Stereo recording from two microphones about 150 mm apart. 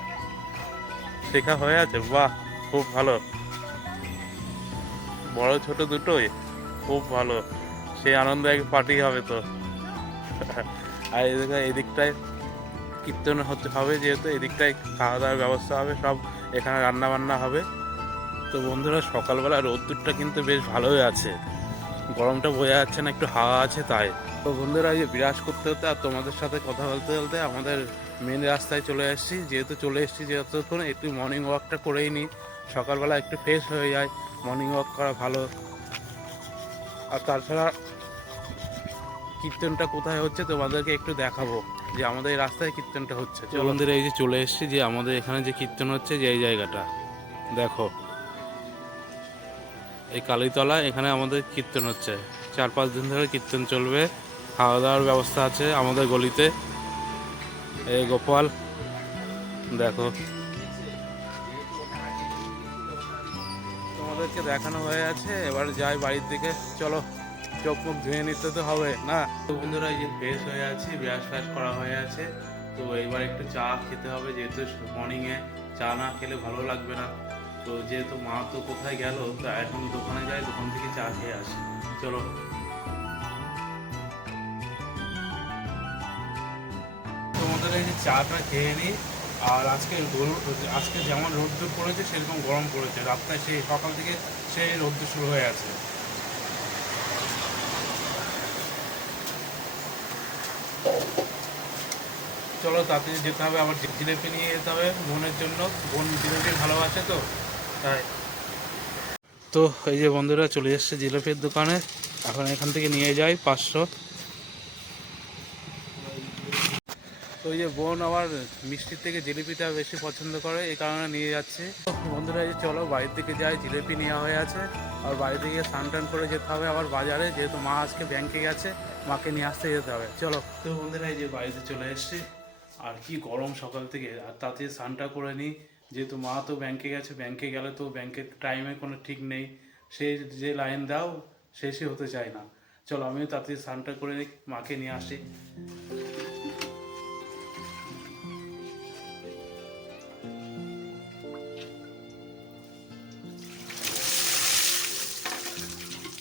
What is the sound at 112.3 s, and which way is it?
Speech, 15° right (ahead or behind).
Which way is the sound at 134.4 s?
5° left (ahead or behind).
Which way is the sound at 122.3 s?
20° left (ahead or behind).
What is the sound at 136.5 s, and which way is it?
Speech, 5° left (ahead or behind).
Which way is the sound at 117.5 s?
10° left (ahead or behind).